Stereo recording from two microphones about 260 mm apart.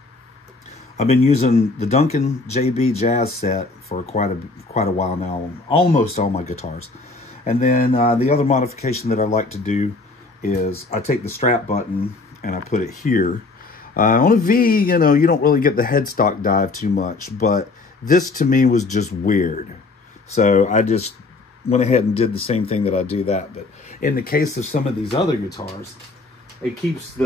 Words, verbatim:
I've been using the Duncan J B Jazz set for quite a quite a while now, almost all my guitars. And then uh, the other modification that I like to do is I take the strap button and I put it here. Uh, on a V, you know, you don't really get the headstock dive too much, but this to me was just weird. So I just went ahead and did the same thing that I do that. But in the case of some of these other guitars, it keeps the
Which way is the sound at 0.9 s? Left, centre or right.
Left.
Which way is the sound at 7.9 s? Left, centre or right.
Left.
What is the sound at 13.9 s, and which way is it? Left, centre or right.
Speech, left.